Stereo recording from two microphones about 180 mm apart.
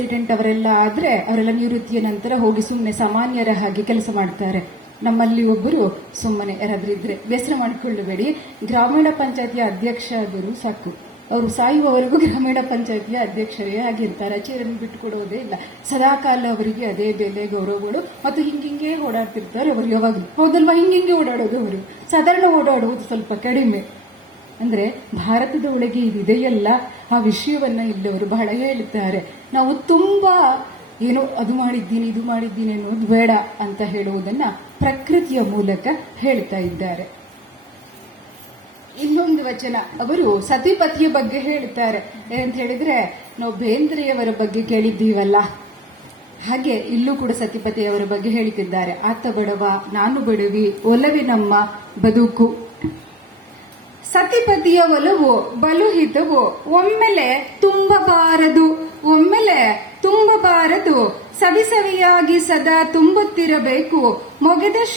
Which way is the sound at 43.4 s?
45° right (ahead or behind).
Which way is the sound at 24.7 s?
45° right (ahead or behind).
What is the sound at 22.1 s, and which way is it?
A woman's voice, 45° right (ahead or behind).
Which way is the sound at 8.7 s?
45° right (ahead or behind).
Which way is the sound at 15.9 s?
45° right (ahead or behind).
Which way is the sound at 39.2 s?
50° right (ahead or behind).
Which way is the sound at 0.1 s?
45° right (ahead or behind).